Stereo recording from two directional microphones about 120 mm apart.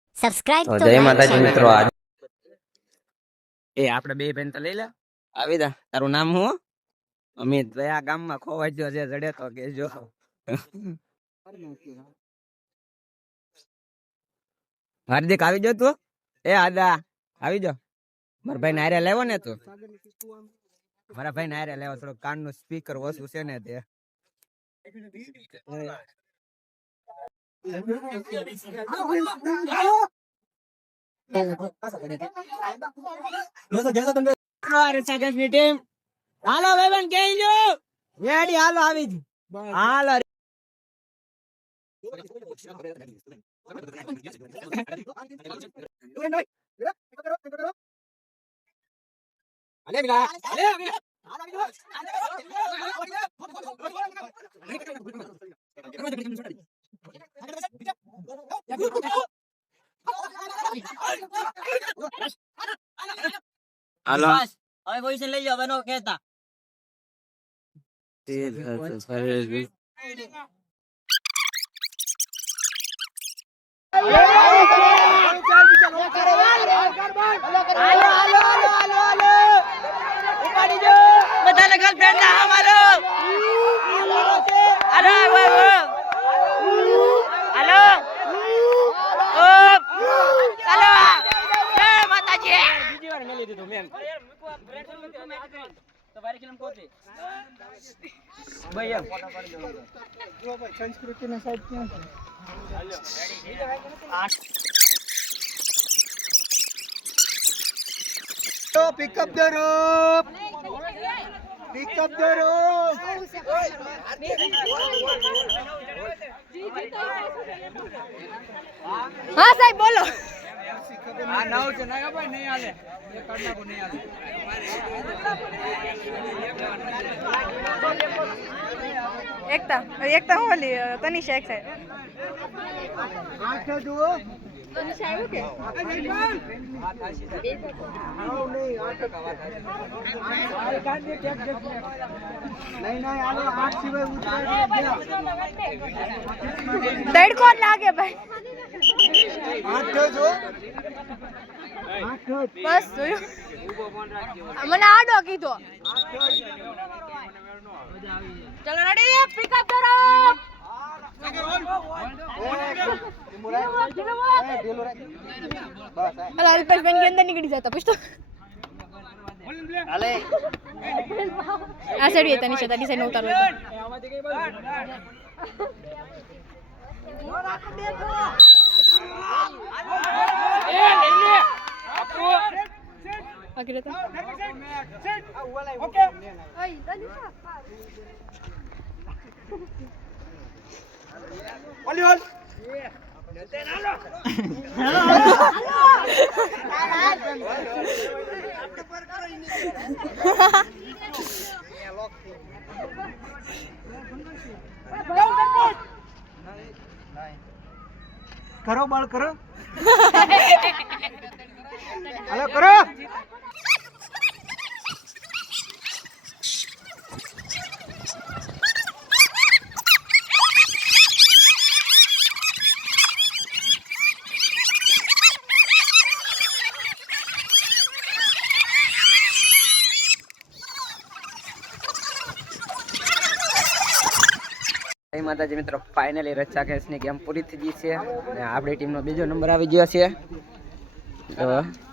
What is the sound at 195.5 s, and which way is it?
Speech, 20° left (ahead or behind).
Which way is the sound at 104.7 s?
Centre (ahead or behind).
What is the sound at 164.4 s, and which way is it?
A man's voice, centre (ahead or behind).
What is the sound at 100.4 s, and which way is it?
Speech, 70° left (ahead or behind).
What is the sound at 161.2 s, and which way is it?
Speech, 15° right (ahead or behind).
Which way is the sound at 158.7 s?
45° right (ahead or behind).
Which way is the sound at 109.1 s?
5° left (ahead or behind).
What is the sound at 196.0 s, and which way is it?
Speech, 30° right (ahead or behind).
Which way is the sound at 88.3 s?
35° left (ahead or behind).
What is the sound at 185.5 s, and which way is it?
A man's voice, centre (ahead or behind).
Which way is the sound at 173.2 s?
5° right (ahead or behind).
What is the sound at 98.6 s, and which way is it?
Speech, 30° left (ahead or behind).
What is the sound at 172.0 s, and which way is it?
Speech, 90° right.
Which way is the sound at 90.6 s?
Centre (ahead or behind).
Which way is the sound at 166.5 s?
50° right (ahead or behind).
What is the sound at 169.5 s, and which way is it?
Speech, 10° right (ahead or behind).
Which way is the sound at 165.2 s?
10° right (ahead or behind).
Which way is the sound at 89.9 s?
25° left (ahead or behind).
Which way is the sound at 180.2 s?
15° right (ahead or behind).